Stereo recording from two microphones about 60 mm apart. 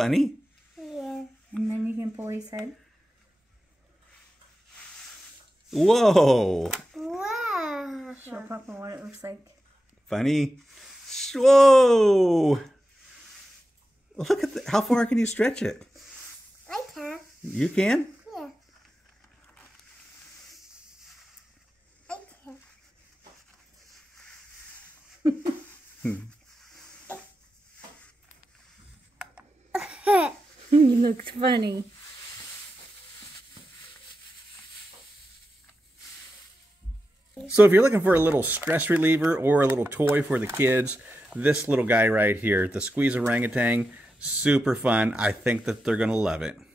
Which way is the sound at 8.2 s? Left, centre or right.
Right.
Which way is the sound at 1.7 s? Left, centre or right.
Right.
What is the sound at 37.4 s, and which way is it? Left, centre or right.
Speech, right.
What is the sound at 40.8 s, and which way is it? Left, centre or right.
Speech, right.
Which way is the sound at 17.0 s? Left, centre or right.
Centre.